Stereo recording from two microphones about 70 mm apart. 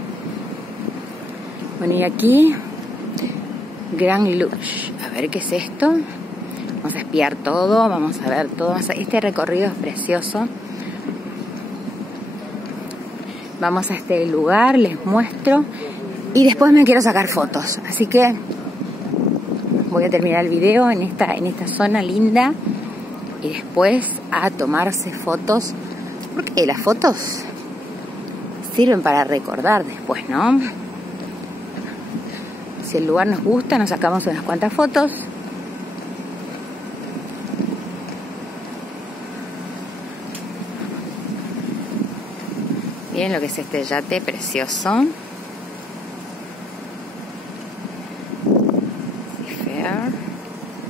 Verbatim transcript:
Bueno, y aquí, Grand Lodge. A ver qué es esto. Vamos a espiar todo, vamos a ver todo. Este recorrido es precioso. Vamos a este lugar, les muestro. Y después me quiero sacar fotos. Así que voy a terminar el video en esta, en esta zona linda. Y después a tomarse fotos. Porque las fotos sirven para recordar después, ¿no? Si el lugar nos gusta, nos sacamos unas cuantas fotos. Miren lo que es este yate precioso.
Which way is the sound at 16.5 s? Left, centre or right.
Right.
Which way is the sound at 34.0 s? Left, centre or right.
Right.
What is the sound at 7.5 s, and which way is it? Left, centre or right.
Speech, centre.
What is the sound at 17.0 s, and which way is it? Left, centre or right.
Speech, right.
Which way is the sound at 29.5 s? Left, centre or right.
Right.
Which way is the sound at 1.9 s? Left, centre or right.
Right.